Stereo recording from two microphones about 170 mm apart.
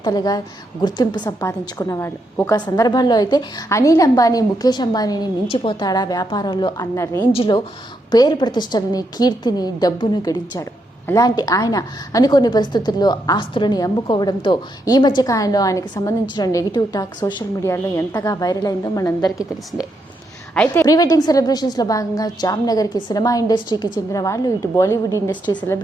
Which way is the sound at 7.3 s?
30° left (ahead or behind).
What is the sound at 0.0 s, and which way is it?
A woman's voice, 20° left (ahead or behind).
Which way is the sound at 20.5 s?
10° left (ahead or behind).